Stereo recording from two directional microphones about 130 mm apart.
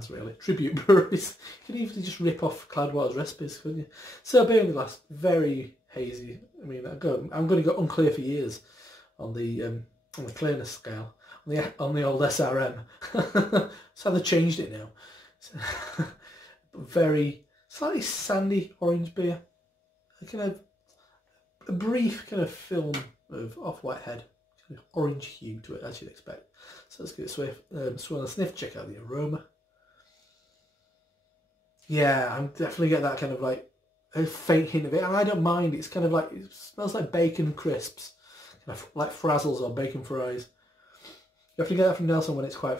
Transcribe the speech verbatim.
really. Tribute breweries. You could easily just rip off Cloudwater's recipes, couldn't you? So beer in the glass, very hazy. I mean, I go, I'm going to go unclear for years on the um, on the clearness scale, on the on the old S R M. So they changed it now. So, very slightly sandy orange beer. A kind of a brief kind of film of off-white head, kind of orange hue to it, as you'd expect. So let's give it a swift, um, swirl and sniff. Check out the aroma. Yeah, I'm definitely get that kind of like a faint hint of it, and I don't mind. It's kind of like, it smells like bacon crisps, kind of like Frazzles or bacon fries. You have to get that from Nelson when it's quite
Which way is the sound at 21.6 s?
25° left (ahead or behind).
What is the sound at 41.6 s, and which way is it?
Speech, 30° left (ahead or behind).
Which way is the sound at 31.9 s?
25° left (ahead or behind).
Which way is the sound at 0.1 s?
25° left (ahead or behind).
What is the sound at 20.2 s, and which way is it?
Speech, 30° left (ahead or behind).